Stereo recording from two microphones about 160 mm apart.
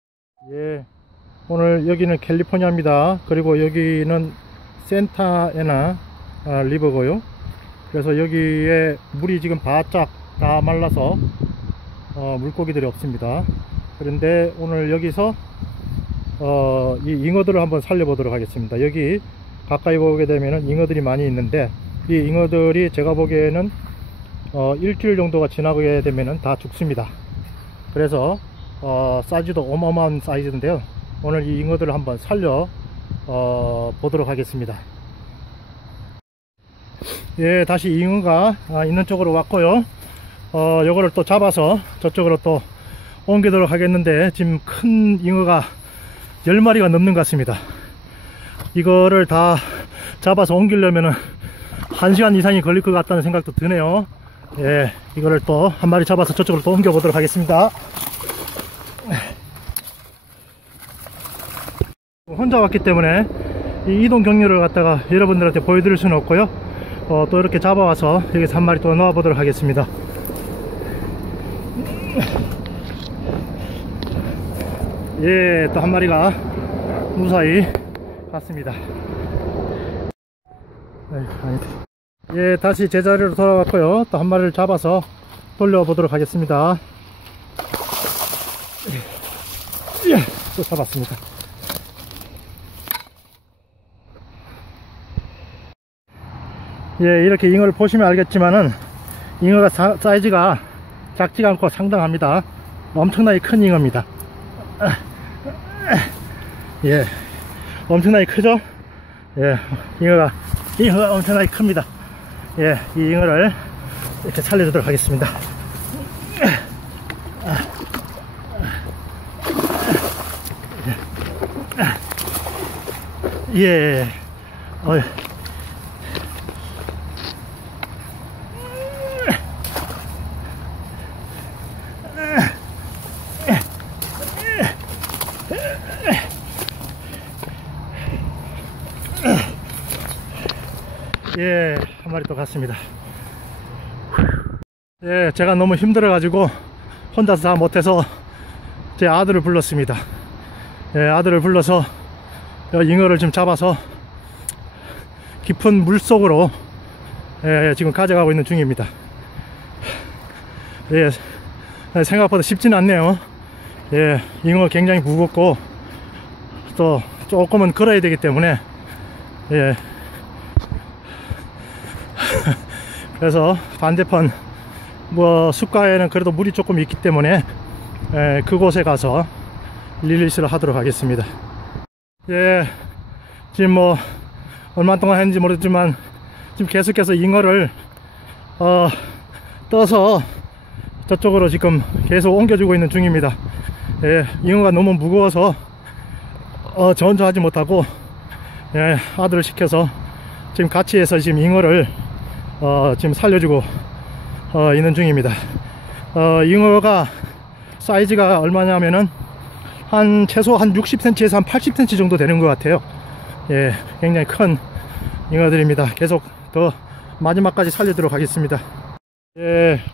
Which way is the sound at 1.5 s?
40° left (ahead or behind).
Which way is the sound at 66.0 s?
50° left (ahead or behind).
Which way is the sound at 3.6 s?
50° left (ahead or behind).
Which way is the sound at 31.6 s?
50° left (ahead or behind).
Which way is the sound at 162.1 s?
45° left (ahead or behind).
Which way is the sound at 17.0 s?
40° left (ahead or behind).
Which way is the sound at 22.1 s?
50° left (ahead or behind).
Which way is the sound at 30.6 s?
55° left (ahead or behind).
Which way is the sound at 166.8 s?
35° left (ahead or behind).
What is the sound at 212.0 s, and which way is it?
Speech, 45° left (ahead or behind).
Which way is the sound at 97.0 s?
35° right (ahead or behind).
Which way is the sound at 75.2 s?
60° left (ahead or behind).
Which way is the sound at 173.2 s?
45° left (ahead or behind).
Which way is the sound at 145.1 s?
55° left (ahead or behind).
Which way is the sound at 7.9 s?
55° left (ahead or behind).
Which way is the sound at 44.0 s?
50° left (ahead or behind).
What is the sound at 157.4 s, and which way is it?
Speech, 55° left (ahead or behind).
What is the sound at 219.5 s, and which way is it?
Speech, 45° left (ahead or behind).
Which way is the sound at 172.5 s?
40° left (ahead or behind).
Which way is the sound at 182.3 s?
50° left (ahead or behind).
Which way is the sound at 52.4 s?
30° left (ahead or behind).